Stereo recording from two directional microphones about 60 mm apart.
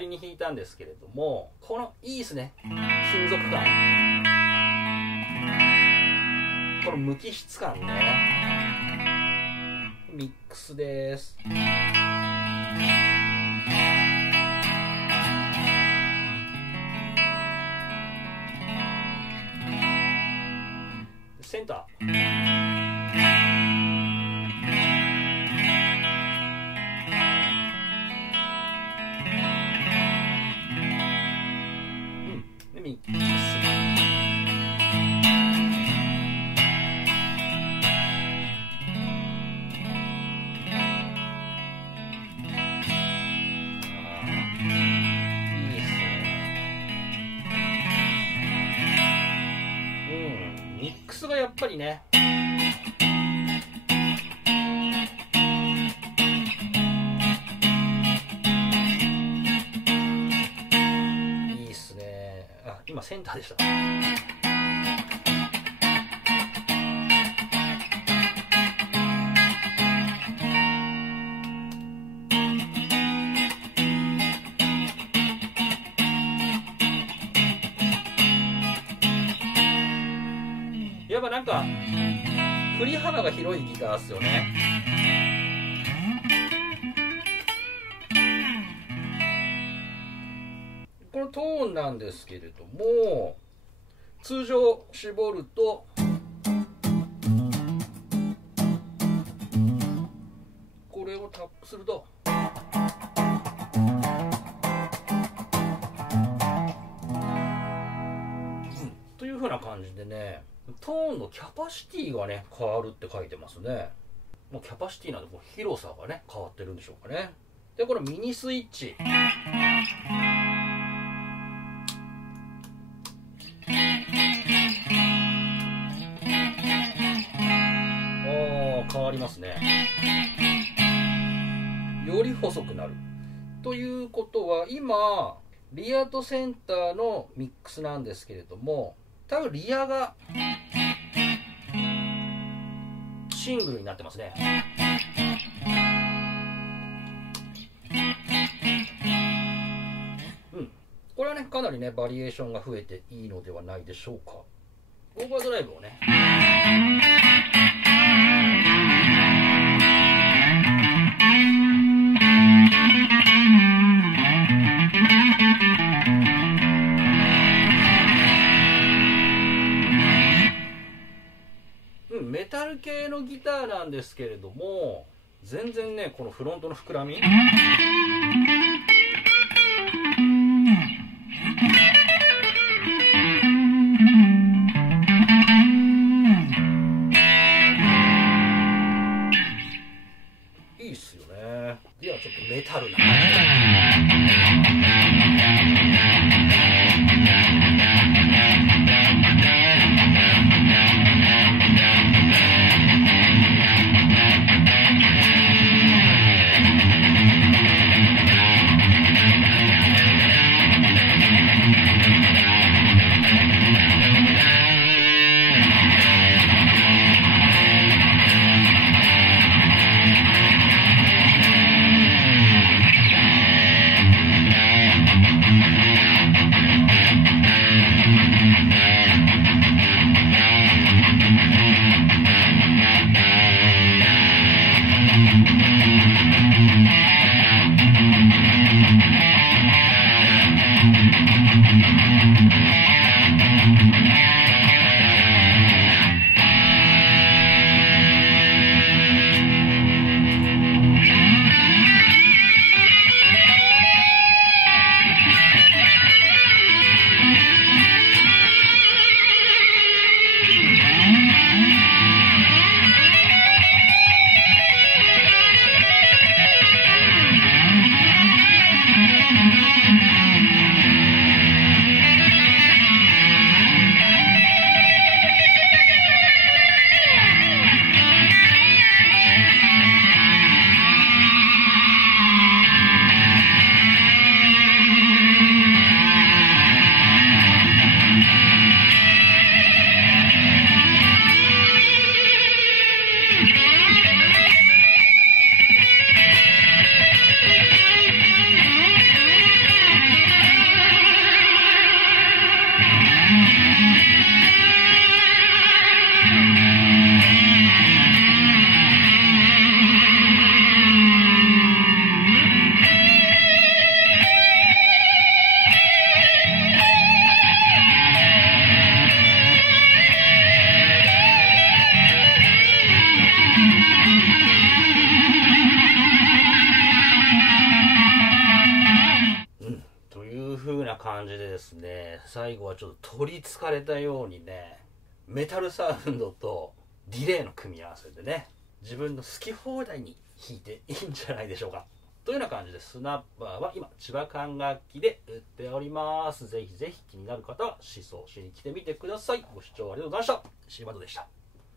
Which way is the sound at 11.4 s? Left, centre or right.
Right.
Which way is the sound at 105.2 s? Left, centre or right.
Centre.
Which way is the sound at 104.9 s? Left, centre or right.
Centre.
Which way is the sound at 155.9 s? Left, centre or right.
Right.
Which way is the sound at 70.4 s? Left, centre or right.
Right.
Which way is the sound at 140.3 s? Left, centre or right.
Right.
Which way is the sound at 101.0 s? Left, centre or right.
Centre.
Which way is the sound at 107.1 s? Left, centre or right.
Right.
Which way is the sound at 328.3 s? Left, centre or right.
Right.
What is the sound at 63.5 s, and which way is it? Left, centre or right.
Music, right.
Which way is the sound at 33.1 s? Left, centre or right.
Right.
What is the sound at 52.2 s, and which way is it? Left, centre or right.
Music, right.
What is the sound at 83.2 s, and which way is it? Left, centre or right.
Speech, centre.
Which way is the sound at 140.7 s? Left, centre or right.
Right.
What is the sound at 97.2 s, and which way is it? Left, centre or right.
Music, centre.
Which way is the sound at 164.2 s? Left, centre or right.
Right.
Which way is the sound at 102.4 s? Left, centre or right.
Centre.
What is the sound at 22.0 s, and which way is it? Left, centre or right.
Music, right.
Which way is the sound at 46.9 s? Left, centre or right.
Right.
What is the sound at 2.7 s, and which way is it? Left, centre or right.
Music, right.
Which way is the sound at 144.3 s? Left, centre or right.
Right.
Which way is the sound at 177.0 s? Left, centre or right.
Right.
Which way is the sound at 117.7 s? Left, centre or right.
Centre.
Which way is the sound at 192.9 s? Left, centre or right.
Right.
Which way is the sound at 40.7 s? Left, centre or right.
Right.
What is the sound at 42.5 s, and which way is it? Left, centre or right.
Music, right.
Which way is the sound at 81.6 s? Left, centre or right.
Right.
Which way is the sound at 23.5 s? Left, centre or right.
Right.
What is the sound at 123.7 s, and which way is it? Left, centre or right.
Music, right.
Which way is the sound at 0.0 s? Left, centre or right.
Centre.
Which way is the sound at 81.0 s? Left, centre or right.
Centre.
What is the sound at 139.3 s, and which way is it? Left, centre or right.
Speech, centre.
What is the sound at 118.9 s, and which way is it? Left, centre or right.
Music, right.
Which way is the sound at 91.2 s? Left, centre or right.
Centre.